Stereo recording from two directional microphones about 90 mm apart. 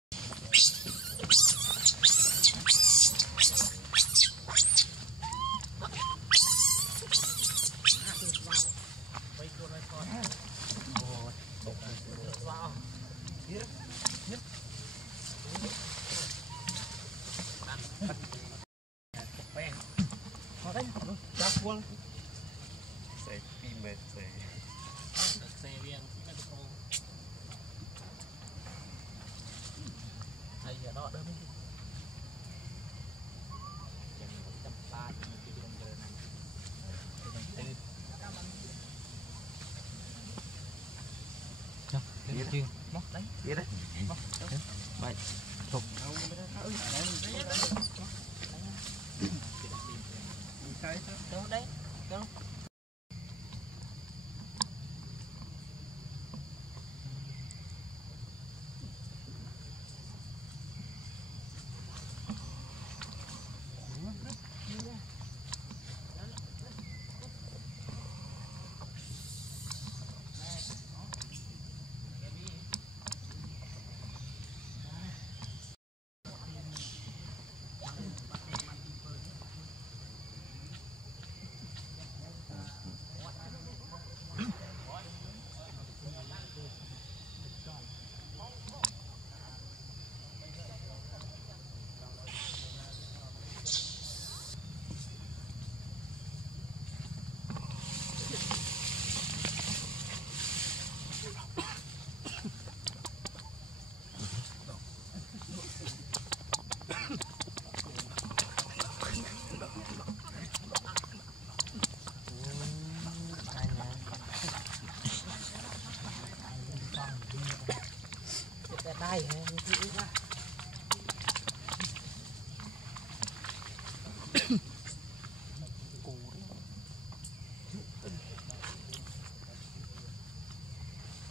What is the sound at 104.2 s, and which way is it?
Wild animals, 30° right (ahead or behind).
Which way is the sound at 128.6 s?
30° right (ahead or behind).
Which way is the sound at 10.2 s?
10° left (ahead or behind).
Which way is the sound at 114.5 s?
30° right (ahead or behind).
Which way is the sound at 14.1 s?
5° left (ahead or behind).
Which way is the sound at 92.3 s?
30° right (ahead or behind).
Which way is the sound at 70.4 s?
5° left (ahead or behind).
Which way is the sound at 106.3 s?
30° right (ahead or behind).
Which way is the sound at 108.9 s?
30° right (ahead or behind).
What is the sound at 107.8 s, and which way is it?
Horse, 35° right (ahead or behind).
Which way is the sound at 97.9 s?
30° right (ahead or behind).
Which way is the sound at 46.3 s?
30° right (ahead or behind).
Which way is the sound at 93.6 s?
10° left (ahead or behind).